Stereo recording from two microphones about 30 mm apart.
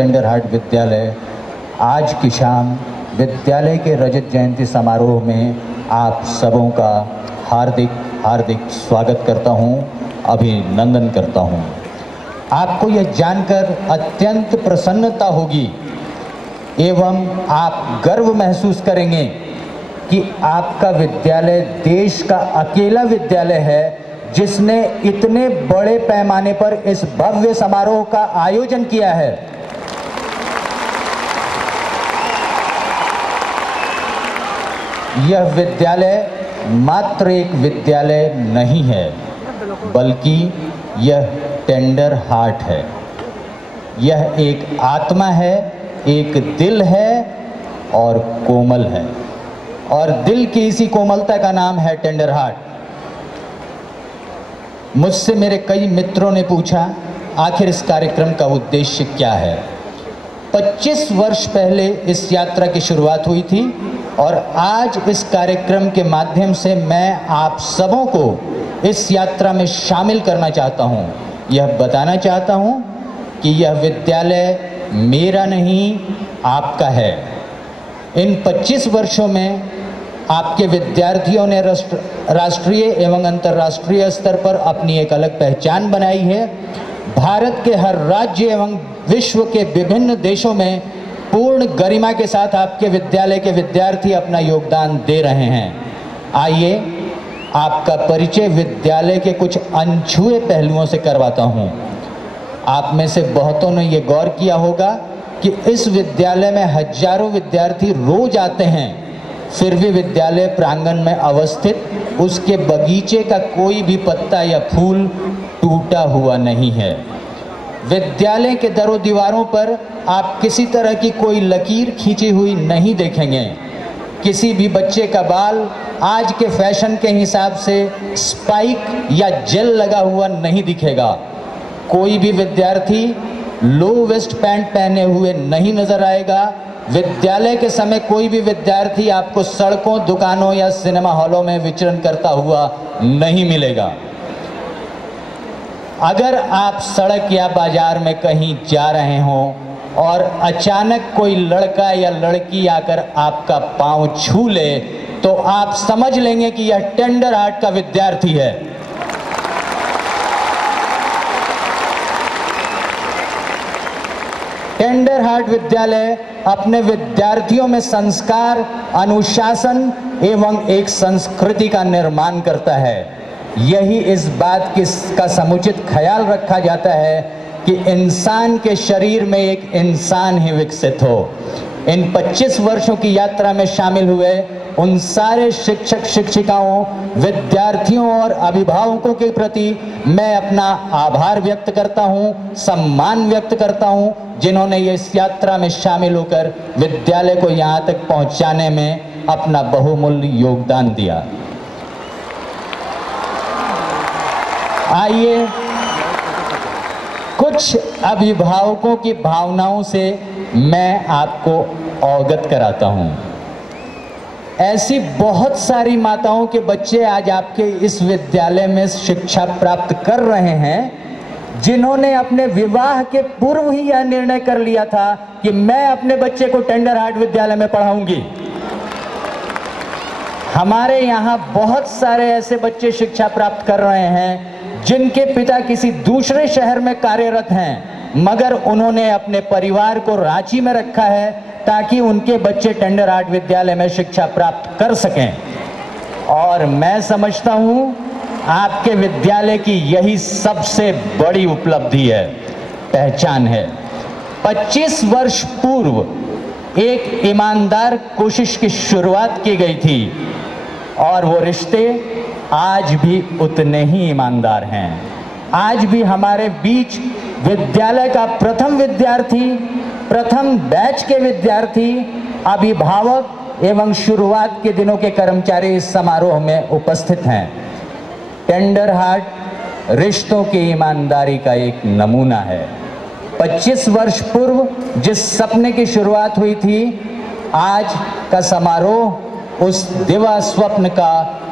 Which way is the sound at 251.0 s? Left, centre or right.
Centre.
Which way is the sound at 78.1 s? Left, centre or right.
Centre.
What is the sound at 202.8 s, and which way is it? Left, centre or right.
Applause, centre.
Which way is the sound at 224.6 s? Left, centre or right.
Left.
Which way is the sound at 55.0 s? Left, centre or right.
Centre.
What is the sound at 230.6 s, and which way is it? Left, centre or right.
Speech, centre.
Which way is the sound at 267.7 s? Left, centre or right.
Left.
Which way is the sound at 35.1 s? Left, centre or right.
Centre.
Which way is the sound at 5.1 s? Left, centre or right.
Centre.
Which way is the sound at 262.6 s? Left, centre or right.
Left.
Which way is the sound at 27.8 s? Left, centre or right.
Right.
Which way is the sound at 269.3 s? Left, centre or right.
Left.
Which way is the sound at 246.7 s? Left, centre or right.
Left.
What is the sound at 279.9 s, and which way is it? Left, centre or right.
A man's voice, centre.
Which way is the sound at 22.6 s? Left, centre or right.
Centre.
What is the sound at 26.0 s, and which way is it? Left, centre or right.
A man's voice, right.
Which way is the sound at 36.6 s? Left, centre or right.
Centre.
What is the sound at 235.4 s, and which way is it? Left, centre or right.
A man's voice, left.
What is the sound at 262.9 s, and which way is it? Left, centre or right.
A man's voice, centre.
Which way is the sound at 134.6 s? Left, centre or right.
Centre.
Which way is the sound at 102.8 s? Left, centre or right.
Centre.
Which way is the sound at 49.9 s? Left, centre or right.
Centre.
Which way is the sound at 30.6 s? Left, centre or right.
Centre.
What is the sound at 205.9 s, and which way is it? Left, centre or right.
A man's voice, centre.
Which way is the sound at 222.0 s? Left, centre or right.
Centre.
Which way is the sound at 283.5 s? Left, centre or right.
Right.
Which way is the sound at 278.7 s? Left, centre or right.
Centre.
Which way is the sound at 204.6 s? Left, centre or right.
Centre.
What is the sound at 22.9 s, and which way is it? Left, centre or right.
A man's voice, right.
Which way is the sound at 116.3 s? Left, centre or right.
Centre.